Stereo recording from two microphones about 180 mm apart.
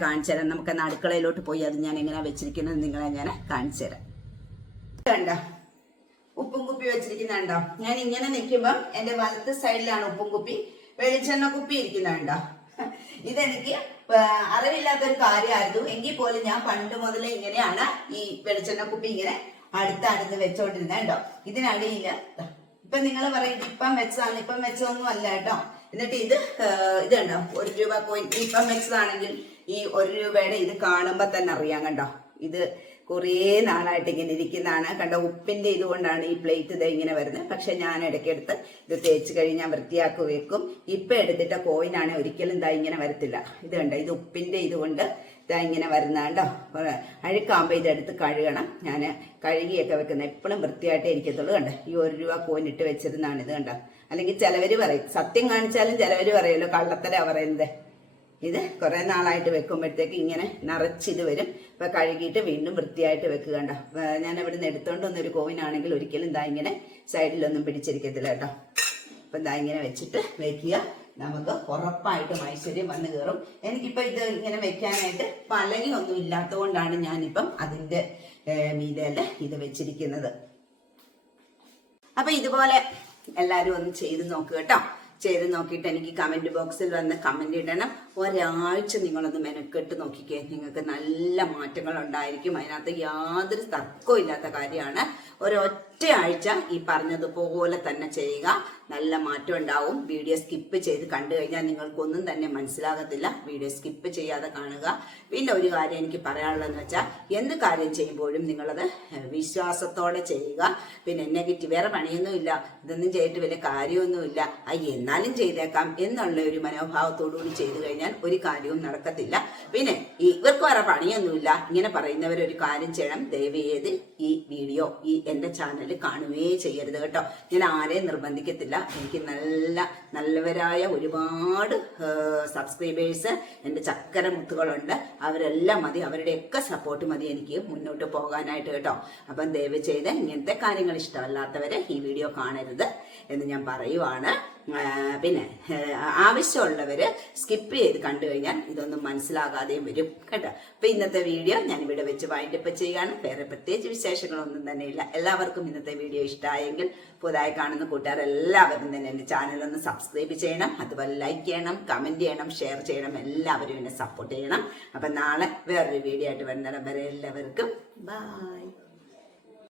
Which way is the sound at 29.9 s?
5° right (ahead or behind).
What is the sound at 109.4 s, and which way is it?
Speech, centre (ahead or behind).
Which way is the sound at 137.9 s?
5° right (ahead or behind).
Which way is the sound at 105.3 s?
Centre (ahead or behind).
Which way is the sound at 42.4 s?
10° right (ahead or behind).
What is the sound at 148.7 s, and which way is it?
Speech, 5° right (ahead or behind).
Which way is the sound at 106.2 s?
Centre (ahead or behind).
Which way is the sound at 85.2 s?
Centre (ahead or behind).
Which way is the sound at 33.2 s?
5° right (ahead or behind).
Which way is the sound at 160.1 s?
5° right (ahead or behind).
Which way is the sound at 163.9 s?
5° right (ahead or behind).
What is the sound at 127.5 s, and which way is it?
Speech, centre (ahead or behind).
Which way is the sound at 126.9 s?
Centre (ahead or behind).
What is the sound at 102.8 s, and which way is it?
A man's voice, centre (ahead or behind).